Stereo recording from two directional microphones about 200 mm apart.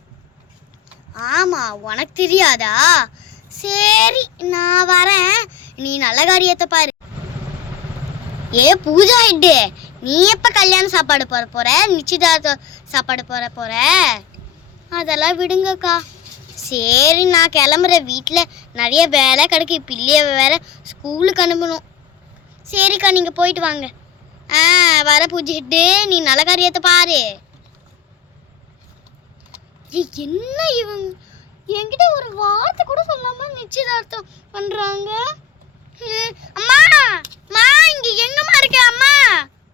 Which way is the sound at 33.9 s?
Centre (ahead or behind).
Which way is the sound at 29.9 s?
5° right (ahead or behind).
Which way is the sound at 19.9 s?
5° right (ahead or behind).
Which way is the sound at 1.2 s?
Centre (ahead or behind).